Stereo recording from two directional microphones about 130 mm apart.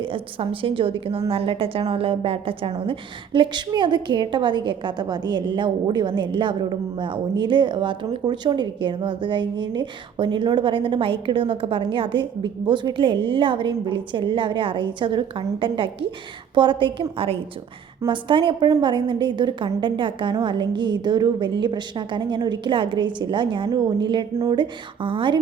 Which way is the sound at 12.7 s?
40° right (ahead or behind).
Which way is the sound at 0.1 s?
45° right (ahead or behind).